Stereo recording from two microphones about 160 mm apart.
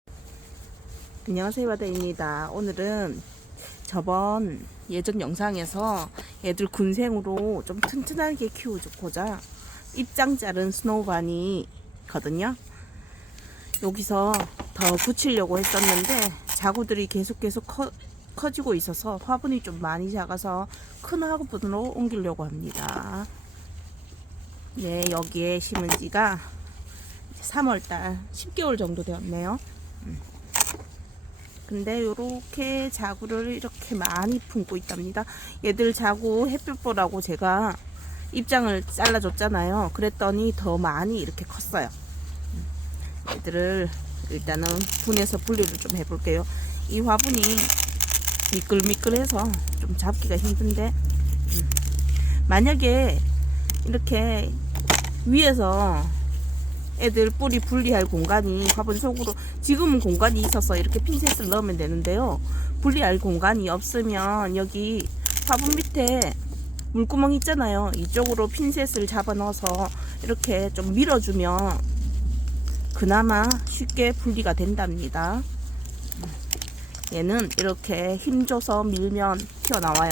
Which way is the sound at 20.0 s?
20° right (ahead or behind).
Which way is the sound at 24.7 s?
15° right (ahead or behind).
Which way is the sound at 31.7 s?
15° right (ahead or behind).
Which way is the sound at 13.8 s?
10° right (ahead or behind).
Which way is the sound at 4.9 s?
5° right (ahead or behind).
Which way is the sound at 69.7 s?
5° right (ahead or behind).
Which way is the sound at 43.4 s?
15° right (ahead or behind).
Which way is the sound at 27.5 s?
30° right (ahead or behind).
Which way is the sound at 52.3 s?
10° right (ahead or behind).